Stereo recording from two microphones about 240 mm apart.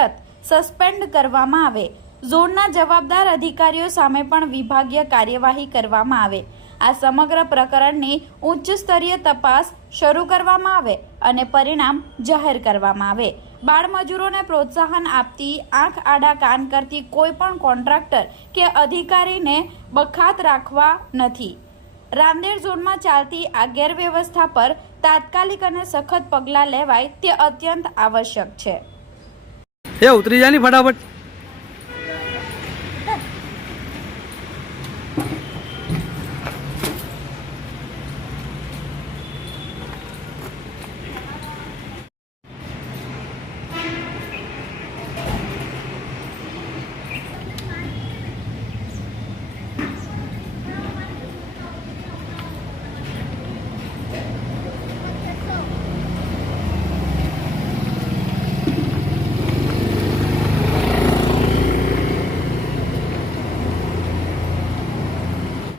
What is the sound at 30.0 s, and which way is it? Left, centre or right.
Speech, centre.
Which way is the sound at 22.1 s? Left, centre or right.
Centre.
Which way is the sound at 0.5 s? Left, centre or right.
Centre.